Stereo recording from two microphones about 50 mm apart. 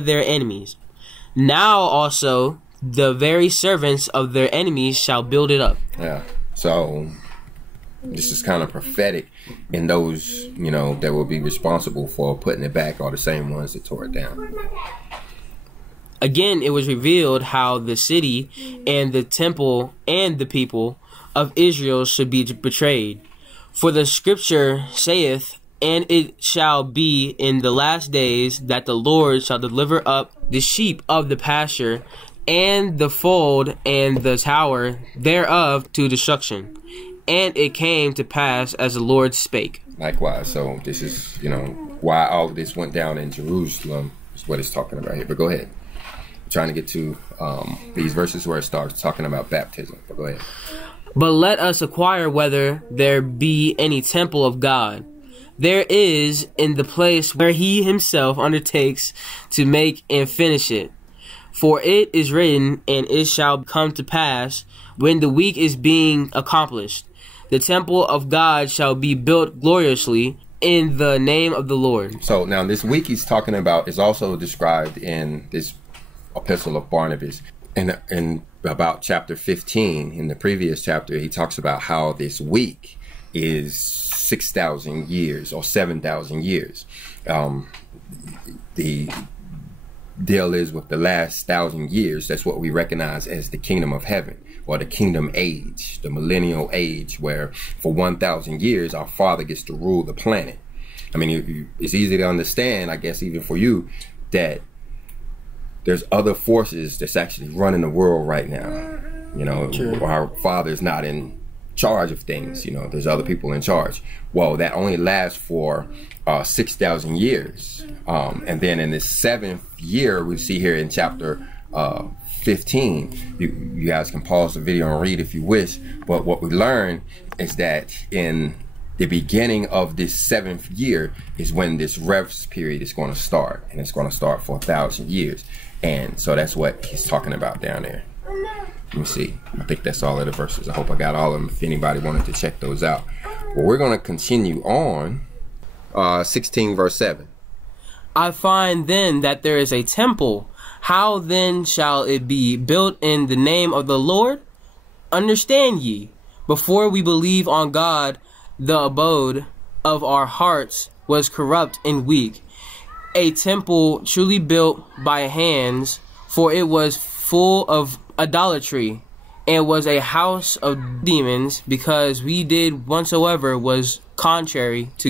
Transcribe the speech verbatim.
their enemies. Now also the very servants of their enemies shall build it up. Yeah. So this is kind of prophetic in those, you know, that will be responsible for putting it back are the same ones that tore it down. Again, it was revealed how the city and the temple and the people of Israel should be betrayed. For the scripture saith, and it shall be in the last days that the Lord shall deliver up the sheep of the pasture and the fold and the tower thereof to destruction. And it came to pass as the Lord spake. Likewise. So this is, you know, why all of this went down in Jerusalem is what it's talking about here. But go ahead. I'm trying to get to um, these verses where it starts talking about baptism. But go ahead. But let us acquire whether there be any temple of God. There is in the place where he himself undertakes to make and finish it. For it is written, and it shall come to pass, when the week is being accomplished, the temple of God shall be built gloriously in the name of the Lord. So now this week he's talking about is also described in this epistle of Barnabas. In, in about chapter fifteen, in the previous chapter, he talks about how this week is six thousand years or seven thousand years. Um, the deal is with the last thousand years, that's what we recognize as the kingdom of heaven, or the kingdom age, the millennial age, where for one thousand years our Father gets to rule the planet. I mean, it's easy to understand, I guess, even for you, that there's other forces that's actually running the world right now. You know, True. Our Father is not in charge of things. You know, there's other people in charge. Well, that only lasts for uh, six thousand years. Um, and then in the seventh year, we see here in chapter uh, fifteen, you, you guys can pause the video and read if you wish. But what we learn is that in the beginning of this seventh year is when this rest period is going to start. And it's going to start for a thousand years. And so that's what he's talking about down there. Let me see. I think that's all of the verses. I hope I got all of them if anybody wanted to check those out. Well, we're going to continue on. Uh, sixteen verse seven. I find then that there is a temple. How then shall it be built in the name of the Lord? Understand ye, before we believe on God, the abode of our hearts was corrupt and weak. A temple truly built by hands, for it was full of idolatry, and was a house of demons, because we did whatsoever was contrary to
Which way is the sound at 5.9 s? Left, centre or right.
Right.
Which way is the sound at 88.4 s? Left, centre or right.
Right.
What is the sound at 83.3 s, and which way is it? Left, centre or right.
Speech, right.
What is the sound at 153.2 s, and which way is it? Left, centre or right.
Speech, left.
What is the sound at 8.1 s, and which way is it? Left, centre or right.
Speech, right.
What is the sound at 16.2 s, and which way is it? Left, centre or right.
Speech, left.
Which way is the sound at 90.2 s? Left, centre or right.
Right.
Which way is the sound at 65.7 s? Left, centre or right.
Left.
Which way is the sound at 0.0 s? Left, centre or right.
Left.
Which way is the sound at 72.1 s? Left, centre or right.
Right.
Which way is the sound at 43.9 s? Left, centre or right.
Right.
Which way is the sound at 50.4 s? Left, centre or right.
Left.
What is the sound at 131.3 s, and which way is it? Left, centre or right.
Speech, right.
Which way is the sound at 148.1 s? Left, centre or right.
Left.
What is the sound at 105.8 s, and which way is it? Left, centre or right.
Speech, right.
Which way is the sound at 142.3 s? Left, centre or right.
Centre.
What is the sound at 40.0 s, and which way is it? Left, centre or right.
Speech, right.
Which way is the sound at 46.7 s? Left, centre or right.
Right.